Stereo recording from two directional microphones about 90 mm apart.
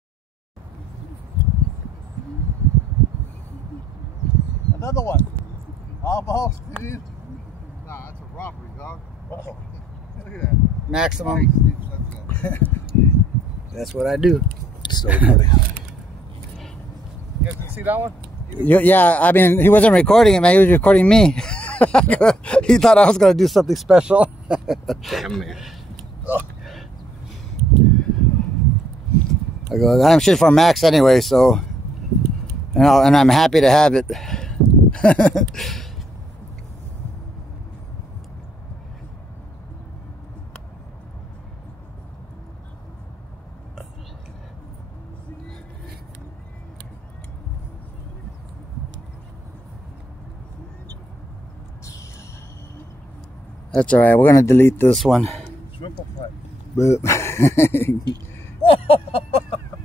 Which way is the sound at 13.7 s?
5° right (ahead or behind).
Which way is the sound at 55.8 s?
65° left (ahead or behind).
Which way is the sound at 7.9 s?
25° left (ahead or behind).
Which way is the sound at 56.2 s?
75° left (ahead or behind).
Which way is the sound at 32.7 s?
Centre (ahead or behind).